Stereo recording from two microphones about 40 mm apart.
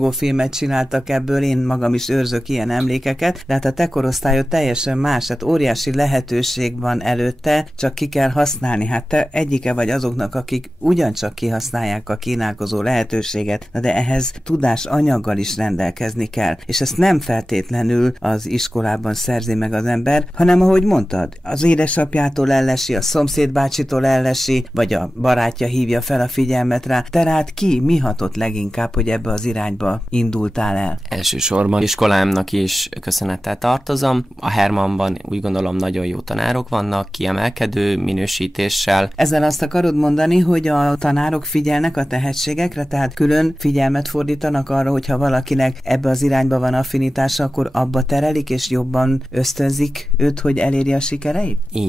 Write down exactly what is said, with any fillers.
filmet csináltak ebből, én magam is őrzök ilyen emlékeket, de hát a te korosztályod teljesen más, hát óriási lehetőség van előtte, csak ki kell használni. Hát te egyike vagy azoknak, akik ugyancsak kihasználják a kínálkozó lehetőséget, de ehhez tudás anyaggal is rendelkezni kell, és ezt nem feltétlenül az iskolában szerzi meg az ember, hanem ahogy mondtad, az édesapjától ellesi, a szomszédbácsitól ellesi, vagy a barátja hívja fel a figyelmet rá. Te rád ki, mi hatott leginkább, hogy ebbe az irányba indultál el? Elsősorban iskolámnak is köszönettel tartozom. A Hermannban úgy gondolom nagyon jó tanárok vannak, kiemelkedő minősítéssel. Ezzel azt akarod mondani, hogy a tanárok figyelnek a tehetségekre, tehát külön figyelmet fordítanak arra, hogyha valakinek ebbe az irányba van affinitása, akkor abba terelik, és jobban ösztönzik őt, hogy elérje a sikereit? Így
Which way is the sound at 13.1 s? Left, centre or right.
Centre.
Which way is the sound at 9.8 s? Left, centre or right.
Centre.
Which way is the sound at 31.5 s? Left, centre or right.
Right.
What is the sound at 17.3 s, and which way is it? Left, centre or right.
Speech, centre.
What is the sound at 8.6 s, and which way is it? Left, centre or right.
Speech, left.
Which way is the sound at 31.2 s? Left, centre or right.
Centre.